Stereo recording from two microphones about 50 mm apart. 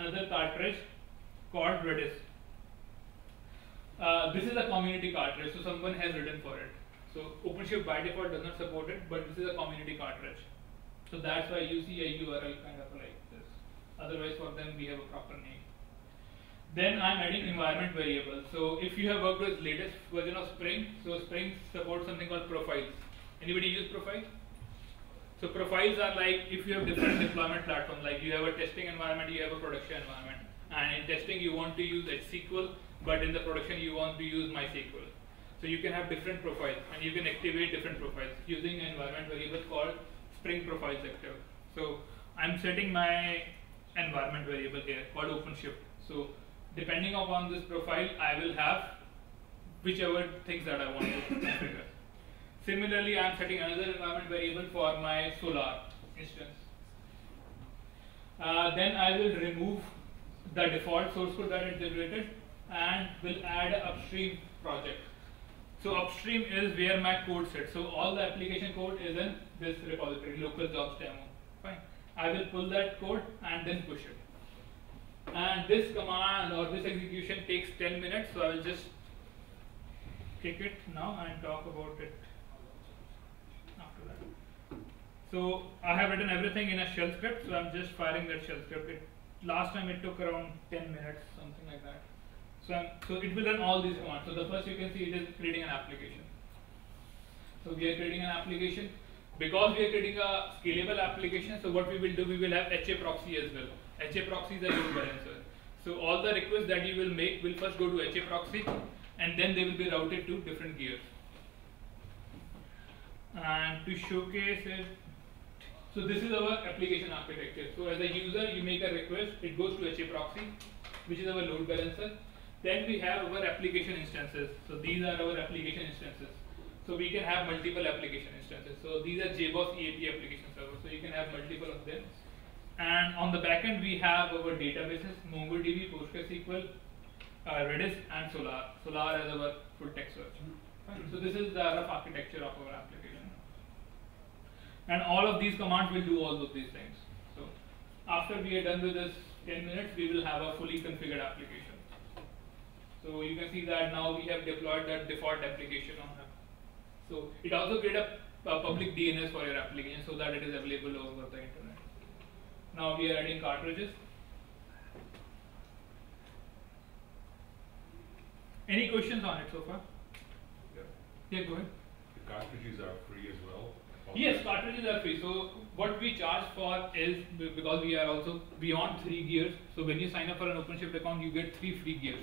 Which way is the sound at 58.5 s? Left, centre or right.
Right.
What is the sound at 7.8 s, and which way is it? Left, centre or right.
Speech, centre.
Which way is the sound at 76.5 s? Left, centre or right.
Right.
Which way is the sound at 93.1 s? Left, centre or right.
Centre.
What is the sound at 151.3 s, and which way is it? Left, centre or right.
A man's voice, centre.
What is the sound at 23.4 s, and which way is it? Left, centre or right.
A man's voice, centre.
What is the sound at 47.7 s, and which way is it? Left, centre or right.
A man's voice, centre.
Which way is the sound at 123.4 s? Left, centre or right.
Right.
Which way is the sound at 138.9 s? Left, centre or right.
Centre.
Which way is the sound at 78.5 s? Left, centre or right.
Right.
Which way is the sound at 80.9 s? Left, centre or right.
Centre.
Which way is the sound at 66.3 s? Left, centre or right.
Centre.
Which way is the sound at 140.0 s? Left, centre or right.
Right.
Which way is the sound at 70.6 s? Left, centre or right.
Centre.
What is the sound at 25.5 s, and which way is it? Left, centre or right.
A man's voice, centre.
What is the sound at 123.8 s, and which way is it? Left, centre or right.
A man's voice, centre.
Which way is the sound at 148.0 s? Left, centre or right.
Centre.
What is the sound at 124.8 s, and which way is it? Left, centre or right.
A man's voice, centre.